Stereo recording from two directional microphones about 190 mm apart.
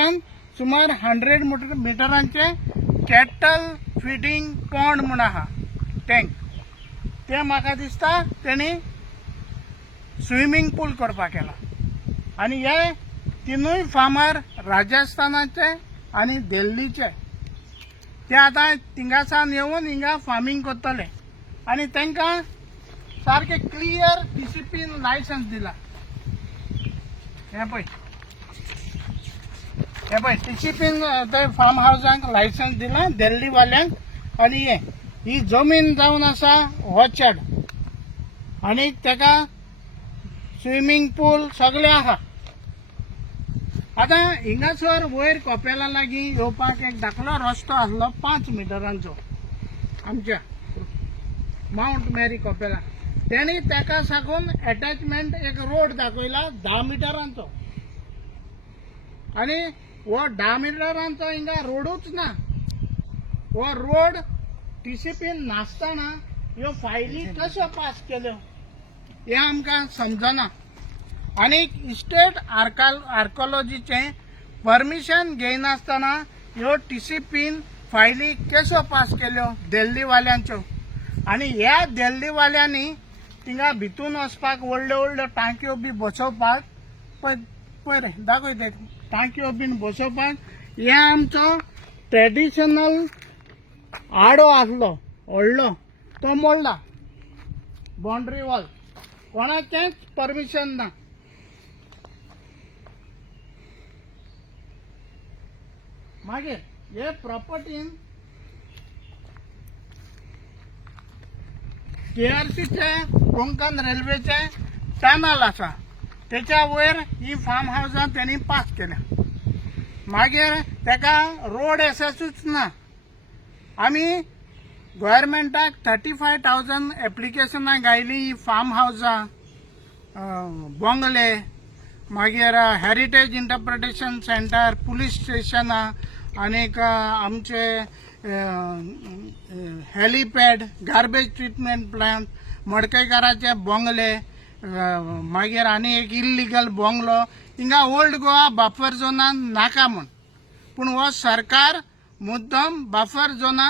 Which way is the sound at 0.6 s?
35° left (ahead or behind).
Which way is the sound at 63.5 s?
55° right (ahead or behind).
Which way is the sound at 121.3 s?
Centre (ahead or behind).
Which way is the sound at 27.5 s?
Centre (ahead or behind).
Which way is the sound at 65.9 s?
40° right (ahead or behind).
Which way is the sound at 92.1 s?
40° left (ahead or behind).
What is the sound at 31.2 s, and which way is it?
Speech, 20° left (ahead or behind).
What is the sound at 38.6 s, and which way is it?
Speech, 40° left (ahead or behind).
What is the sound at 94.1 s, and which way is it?
A man's voice, 35° left (ahead or behind).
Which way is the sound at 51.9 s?
65° right (ahead or behind).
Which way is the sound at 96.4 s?
30° left (ahead or behind).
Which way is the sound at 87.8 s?
25° left (ahead or behind).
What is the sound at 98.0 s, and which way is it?
A man's voice, 10° left (ahead or behind).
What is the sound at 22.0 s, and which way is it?
Speech, 5° left (ahead or behind).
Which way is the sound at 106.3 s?
10° right (ahead or behind).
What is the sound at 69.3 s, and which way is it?
Speech, 70° right (ahead or behind).